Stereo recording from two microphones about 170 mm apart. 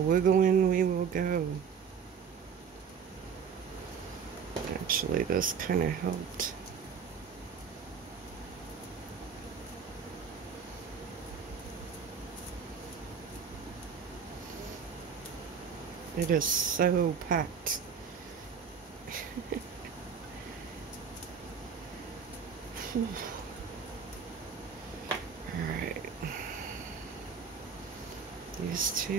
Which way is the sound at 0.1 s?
55° right (ahead or behind).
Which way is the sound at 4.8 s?
55° right (ahead or behind).